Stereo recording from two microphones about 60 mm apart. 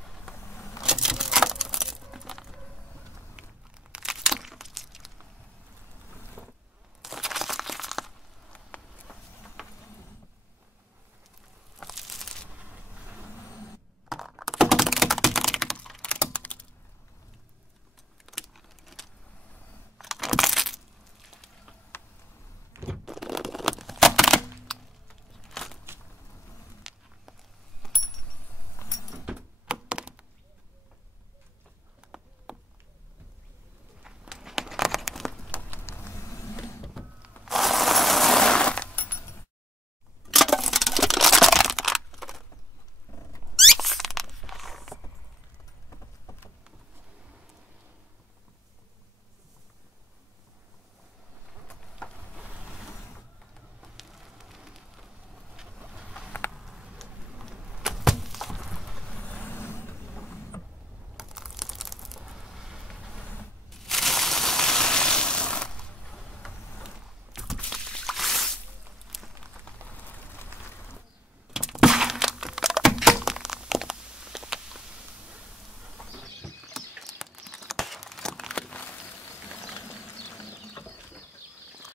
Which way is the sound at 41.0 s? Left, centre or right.
Centre.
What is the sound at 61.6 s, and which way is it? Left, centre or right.
Tearing, centre.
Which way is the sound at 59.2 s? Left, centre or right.
Left.